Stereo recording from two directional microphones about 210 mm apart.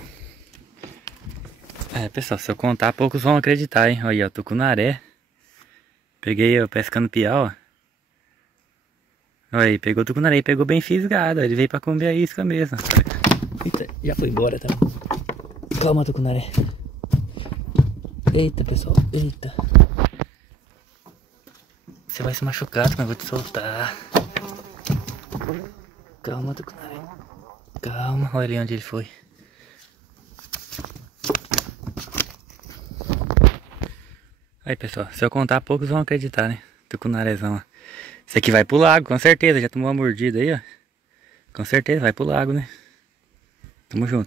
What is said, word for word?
É, pessoal, se eu contar, poucos vão acreditar, hein? Olha, ó, tucunaré. Peguei, ó, pescando piau, ó. Olha aí, pegou o tucunaré e pegou bem fisgado, ó. Ele veio pra comer a isca mesmo. Eita, já foi embora também. Calma, tucunaré. Eita, pessoal, eita. Você vai se machucar, mas eu vou te soltar. Calma, tucunaré. Calma, olha ali onde ele foi. Aí, pessoal, se eu contar, poucos vão acreditar, né? Tucunarézão, ó. Esse aqui vai pro lago, com certeza. Já tomou uma mordida aí, ó. Com certeza, vai pro lago, né? Tamo junto.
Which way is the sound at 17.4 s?
25° left (ahead or behind).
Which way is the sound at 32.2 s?
10° left (ahead or behind).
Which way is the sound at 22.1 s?
20° left (ahead or behind).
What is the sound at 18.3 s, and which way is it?
Speech, 25° left (ahead or behind).